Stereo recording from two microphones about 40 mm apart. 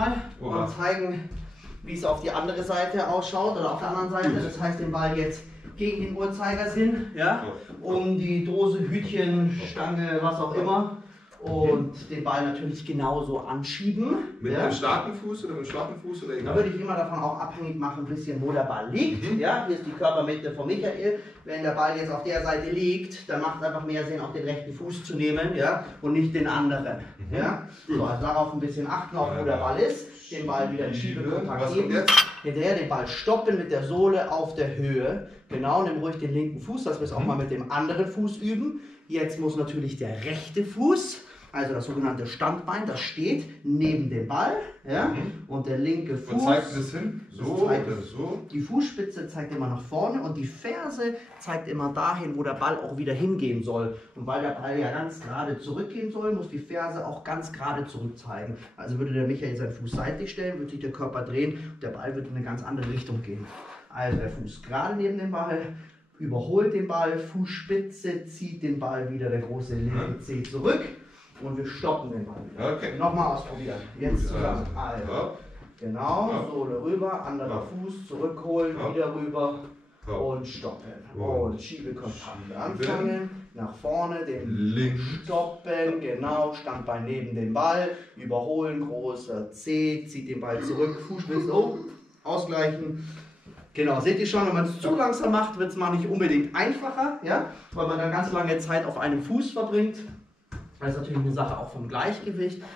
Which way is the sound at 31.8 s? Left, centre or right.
Centre.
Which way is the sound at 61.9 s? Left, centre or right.
Right.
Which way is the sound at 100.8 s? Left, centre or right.
Centre.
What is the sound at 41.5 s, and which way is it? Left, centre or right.
Speech, centre.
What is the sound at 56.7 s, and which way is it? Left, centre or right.
Speech, right.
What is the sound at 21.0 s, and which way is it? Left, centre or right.
A man's voice, centre.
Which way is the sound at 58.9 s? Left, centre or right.
Right.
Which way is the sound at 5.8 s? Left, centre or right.
Right.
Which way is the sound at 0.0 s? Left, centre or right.
Centre.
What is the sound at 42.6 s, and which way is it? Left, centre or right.
Speech, centre.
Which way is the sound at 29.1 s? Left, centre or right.
Centre.